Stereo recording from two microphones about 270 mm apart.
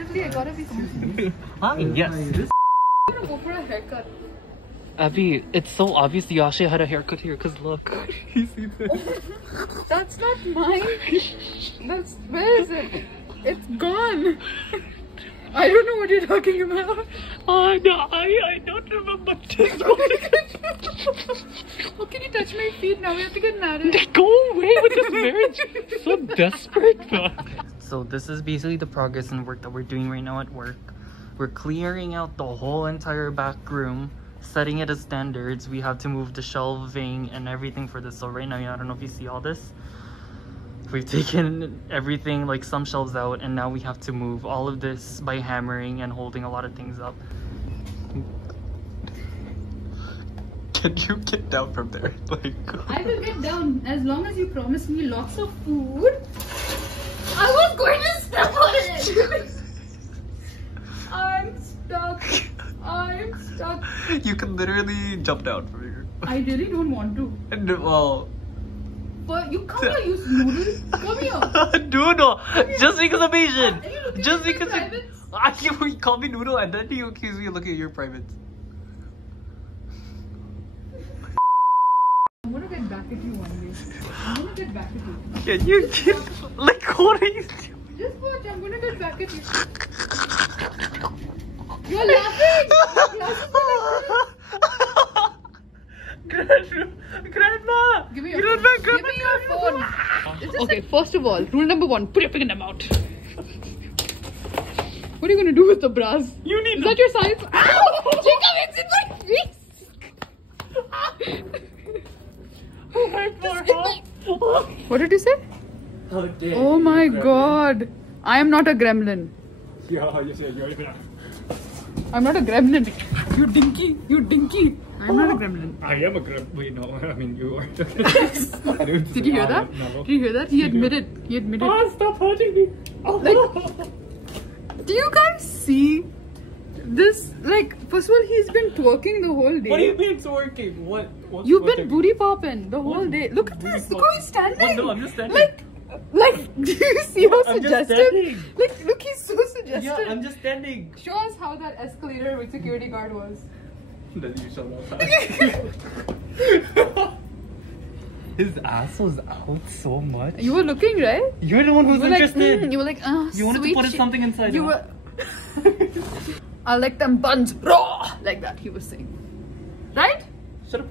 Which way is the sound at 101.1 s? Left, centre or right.
Left.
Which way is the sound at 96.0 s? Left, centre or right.
Centre.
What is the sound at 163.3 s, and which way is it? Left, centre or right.
A woman's voice, right.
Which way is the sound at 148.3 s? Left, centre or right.
Centre.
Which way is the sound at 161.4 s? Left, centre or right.
Right.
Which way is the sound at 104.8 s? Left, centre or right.
Centre.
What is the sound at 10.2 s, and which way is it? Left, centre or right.
A woman's voice, centre.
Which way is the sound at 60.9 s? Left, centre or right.
Centre.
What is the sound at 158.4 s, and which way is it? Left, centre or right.
A woman's voice, right.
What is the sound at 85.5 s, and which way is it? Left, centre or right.
Speech, centre.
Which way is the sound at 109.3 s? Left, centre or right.
Left.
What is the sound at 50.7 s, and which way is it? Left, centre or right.
Speech, centre.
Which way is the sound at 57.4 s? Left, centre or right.
Centre.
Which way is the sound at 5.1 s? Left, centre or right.
Centre.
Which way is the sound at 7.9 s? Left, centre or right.
Centre.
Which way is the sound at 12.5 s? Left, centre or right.
Centre.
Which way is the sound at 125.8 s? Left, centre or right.
Right.